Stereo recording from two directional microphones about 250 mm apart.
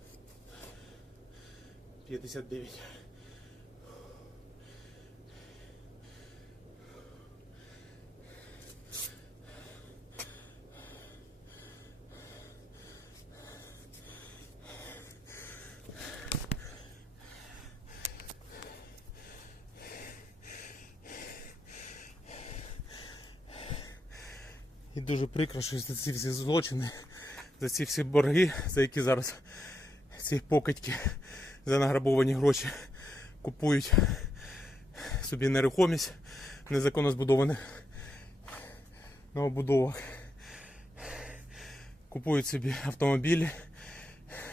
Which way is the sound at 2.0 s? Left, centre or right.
Centre.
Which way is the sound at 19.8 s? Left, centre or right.
Left.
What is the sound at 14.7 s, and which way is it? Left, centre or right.
Gasp, centre.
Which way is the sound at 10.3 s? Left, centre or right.
Centre.